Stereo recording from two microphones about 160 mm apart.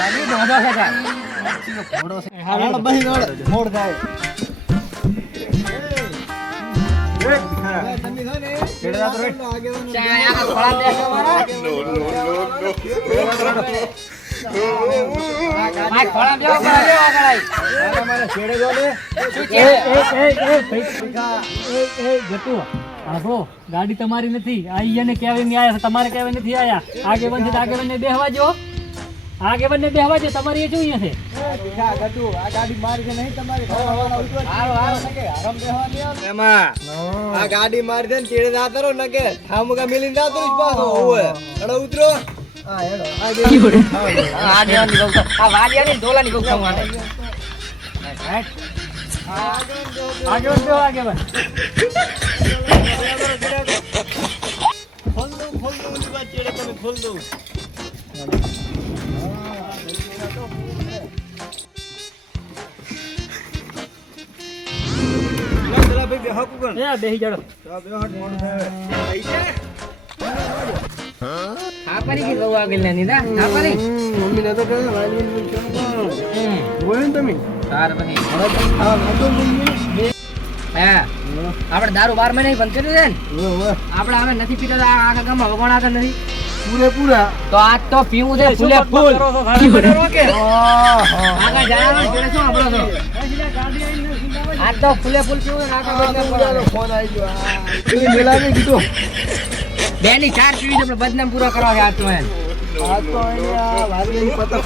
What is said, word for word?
આની દોડો છે કાઈ ઘોડો છે હાલો બહી દોડ મોડ જાય એક ખરા તમે ગને કેડા તો આગેવાનો ચાયા કા ખોળા દેખો મારા નો નો નો આ ખોળા દેવો કરે આગળાઈ મારા છેડે જો લે એ એ એ ભઈકા એ એ જટુ આવો ગાડી તમારી નથી આ ઈયાને કેવે ની આયા તમારે કેવે નથી આયા આગેવાન છે આગેવાનને બેહવા જો આગેવાનને બેહવા જો તમારી એ શું અહીંયા છે ભીખા ગટુ આ ગાડી મારી છે નહીં તમારી ખવાવાના ઉતરો હારો હારો નકે આરામ બેહવા લ્યો એમાં આ ગાડી મારી છે ને તેડે જાતરો નકે ઠામુકા મિલીને જાતો જ પાછો ઓય અડો ઉતરો આ હેડો આ દે આ દેવાની ગૌ આ વાડિયાની ઢોલાની ગૌ ખાવા માટે આગેવાન જો આગેવાન खोल दो खोल दो उनकी बात चेड़े को खोल दो चला चला भाई बेहा कुगन ए बेही जाड़ो तो बेहट मोड़ है ऐसे हां थापरी की गवा गेल नहीं ना थापरी मम्मी ने तो कहले वाली में बोलन તમે તાર ભાઈ હા તો મમ્મી હે આપણે દારૂ બાર મહિને બંધ કર્યું છે ને ઓહો આપણે હવે નથી પીતા આખા ગામમાં વગણ આગળ નથી પૂરે પૂરા તો આજ તો પીવું છે ફૂલે ફૂલ રોકે ઓહો આગળ જાય જોડે શું આપણો તો આજ તો ફૂલે ફૂલ પીવું ને આખા ગામમાં ફોન આવી ગયો આ મેલાને કીધું બેની ચાર પીવી છે આપણે બદનામ પૂરો કરવા છે આજ તો એમ આજ તો અહીંયા વાલીની પતંગ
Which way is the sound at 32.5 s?
Centre (ahead or behind).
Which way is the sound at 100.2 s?
Centre (ahead or behind).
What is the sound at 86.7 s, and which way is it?
Speech, centre (ahead or behind).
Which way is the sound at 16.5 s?
Centre (ahead or behind).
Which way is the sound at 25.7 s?
Centre (ahead or behind).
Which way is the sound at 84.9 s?
45° left (ahead or behind).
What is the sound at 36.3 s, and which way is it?
Speech, 35° left (ahead or behind).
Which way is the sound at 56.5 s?
Centre (ahead or behind).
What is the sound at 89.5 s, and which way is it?
Speech, centre (ahead or behind).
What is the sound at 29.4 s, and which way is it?
A man's voice, 15° left (ahead or behind).